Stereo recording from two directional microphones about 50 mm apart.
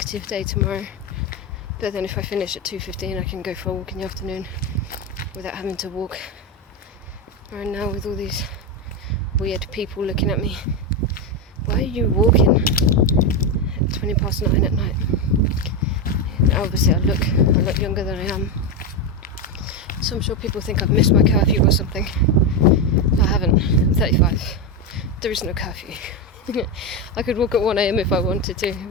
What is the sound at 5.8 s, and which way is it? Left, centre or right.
Speech, centre.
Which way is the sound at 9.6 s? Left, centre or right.
Centre.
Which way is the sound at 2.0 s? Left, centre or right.
Right.